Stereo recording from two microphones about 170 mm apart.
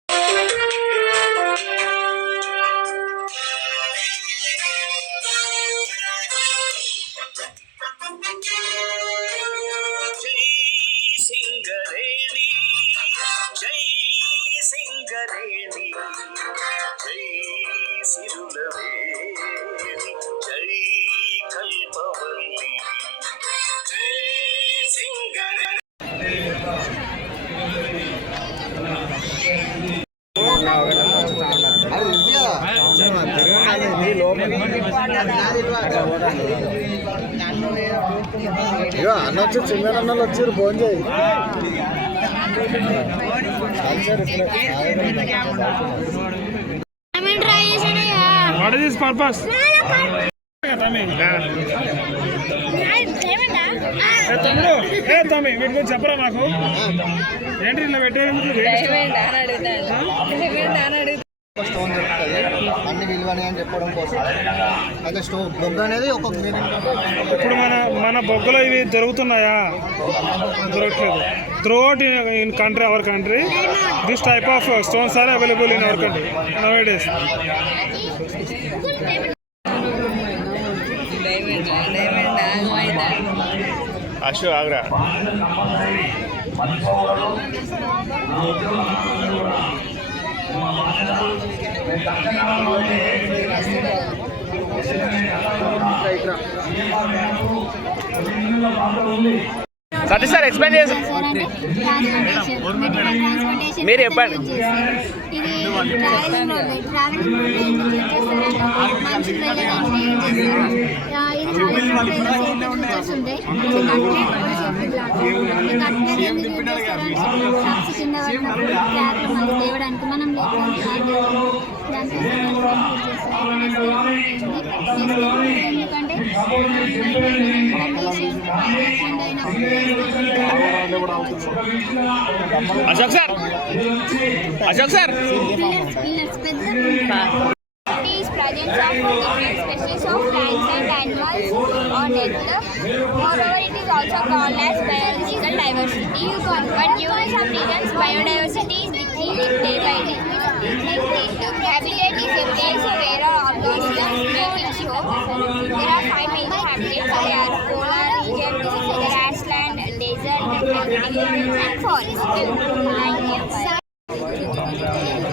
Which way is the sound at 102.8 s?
40° left (ahead or behind).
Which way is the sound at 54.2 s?
80° right.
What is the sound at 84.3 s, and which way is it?
Speech, 25° right (ahead or behind).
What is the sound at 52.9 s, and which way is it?
Speech, 90° right.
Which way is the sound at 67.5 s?
90° right.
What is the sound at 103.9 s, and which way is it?
Speech, 10° right (ahead or behind).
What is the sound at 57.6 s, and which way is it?
A man's voice, 80° right.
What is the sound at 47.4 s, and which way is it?
Music, 35° right (ahead or behind).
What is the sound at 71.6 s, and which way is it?
Speech, 75° right (ahead or behind).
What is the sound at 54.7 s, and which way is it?
Speech, 90° right.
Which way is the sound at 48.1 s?
15° right (ahead or behind).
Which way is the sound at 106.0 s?
20° left (ahead or behind).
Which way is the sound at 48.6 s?
35° right (ahead or behind).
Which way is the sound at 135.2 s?
55° left (ahead or behind).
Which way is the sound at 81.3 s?
60° right (ahead or behind).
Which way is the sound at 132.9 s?
60° right (ahead or behind).